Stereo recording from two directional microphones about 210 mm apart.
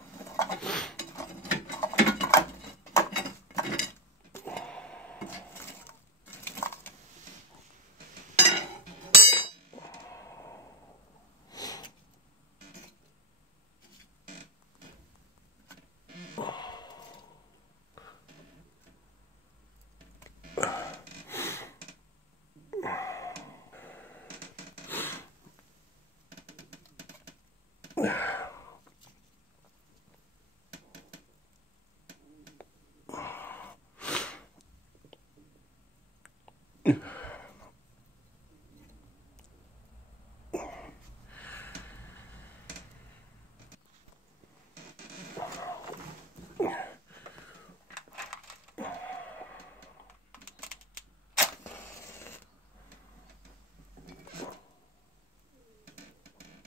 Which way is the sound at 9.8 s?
15° left (ahead or behind).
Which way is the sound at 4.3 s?
10° left (ahead or behind).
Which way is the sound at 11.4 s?
15° left (ahead or behind).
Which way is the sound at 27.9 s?
10° left (ahead or behind).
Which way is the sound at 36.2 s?
5° left (ahead or behind).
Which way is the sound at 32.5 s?
10° left (ahead or behind).